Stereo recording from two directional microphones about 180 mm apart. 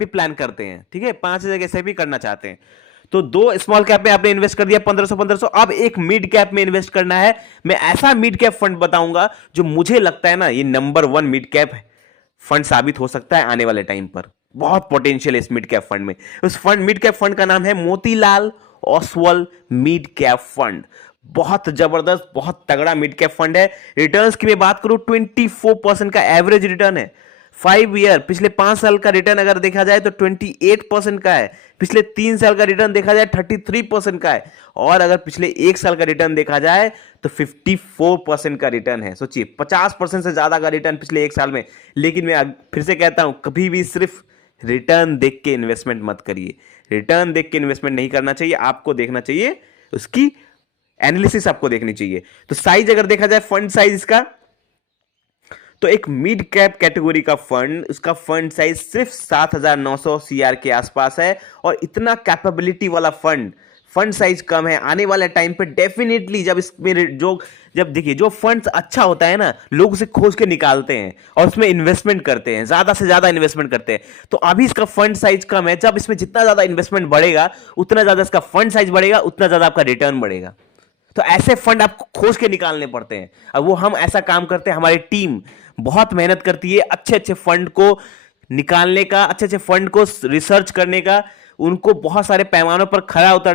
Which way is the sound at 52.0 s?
40° left (ahead or behind).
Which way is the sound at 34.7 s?
45° left (ahead or behind).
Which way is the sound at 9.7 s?
45° left (ahead or behind).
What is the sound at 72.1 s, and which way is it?
A man's voice, 30° left (ahead or behind).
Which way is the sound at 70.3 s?
30° left (ahead or behind).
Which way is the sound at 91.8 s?
40° left (ahead or behind).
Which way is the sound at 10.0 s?
30° left (ahead or behind).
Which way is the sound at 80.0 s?
30° left (ahead or behind).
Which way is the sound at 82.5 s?
25° left (ahead or behind).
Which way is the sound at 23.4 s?
30° left (ahead or behind).